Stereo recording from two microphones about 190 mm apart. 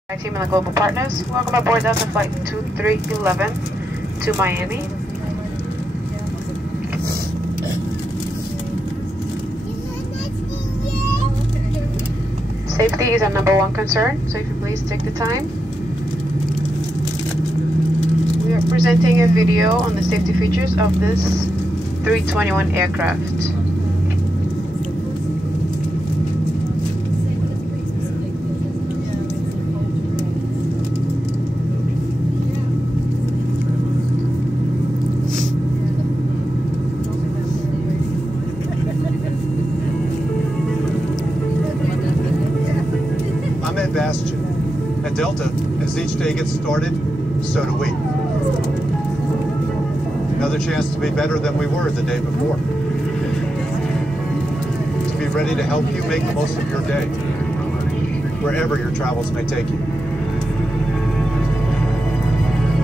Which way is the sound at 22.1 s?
10° right (ahead or behind).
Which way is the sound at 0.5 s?
15° right (ahead or behind).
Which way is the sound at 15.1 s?
15° right (ahead or behind).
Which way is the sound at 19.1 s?
20° right (ahead or behind).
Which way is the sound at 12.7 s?
15° right (ahead or behind).